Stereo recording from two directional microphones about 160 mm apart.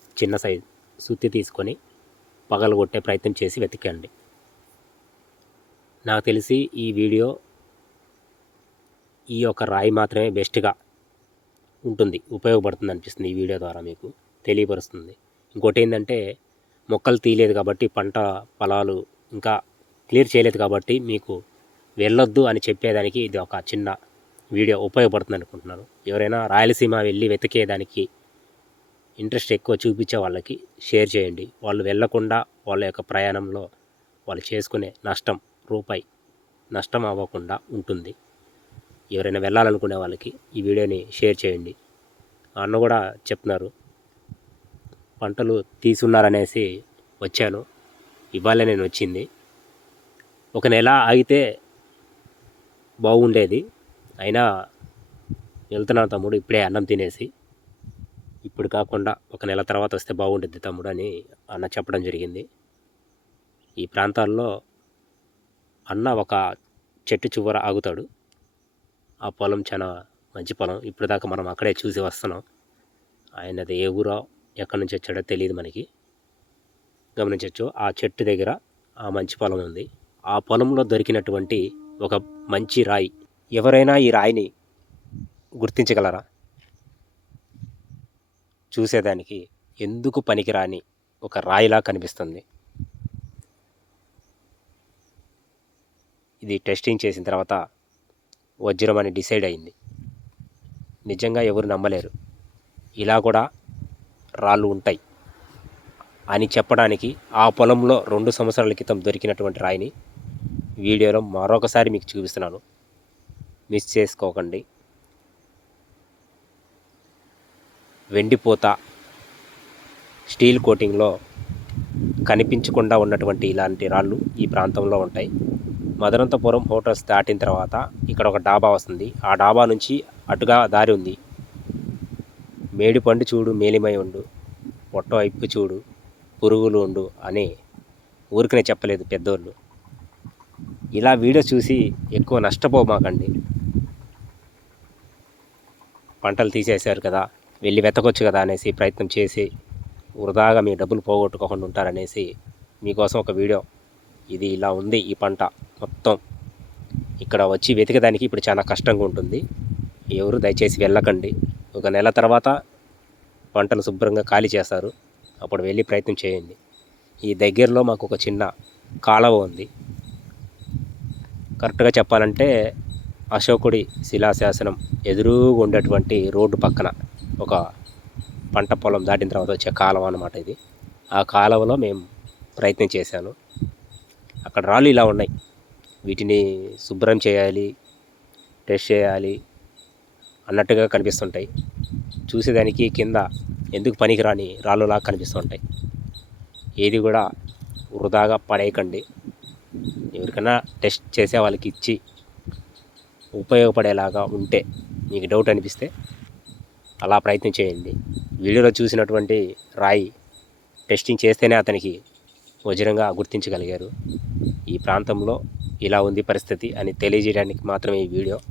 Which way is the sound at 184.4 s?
10° left (ahead or behind).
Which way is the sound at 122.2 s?
Centre (ahead or behind).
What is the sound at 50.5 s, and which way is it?
Speech, 5° left (ahead or behind).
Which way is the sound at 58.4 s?
15° left (ahead or behind).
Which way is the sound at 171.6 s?
5° left (ahead or behind).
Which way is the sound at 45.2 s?
10° left (ahead or behind).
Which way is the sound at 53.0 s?
15° left (ahead or behind).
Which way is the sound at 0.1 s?
15° left (ahead or behind).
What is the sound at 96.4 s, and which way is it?
Speech, 5° left (ahead or behind).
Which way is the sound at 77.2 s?
5° left (ahead or behind).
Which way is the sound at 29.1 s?
5° left (ahead or behind).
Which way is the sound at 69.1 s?
5° left (ahead or behind).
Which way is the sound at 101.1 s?
5° left (ahead or behind).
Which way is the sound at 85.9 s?
5° left (ahead or behind).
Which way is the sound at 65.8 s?
10° left (ahead or behind).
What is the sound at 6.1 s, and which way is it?
Speech, 10° left (ahead or behind).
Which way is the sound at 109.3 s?
Centre (ahead or behind).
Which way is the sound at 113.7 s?
Centre (ahead or behind).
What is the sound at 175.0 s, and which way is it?
Speech, 5° left (ahead or behind).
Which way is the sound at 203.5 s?
Centre (ahead or behind).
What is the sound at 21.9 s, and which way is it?
Speech, 5° left (ahead or behind).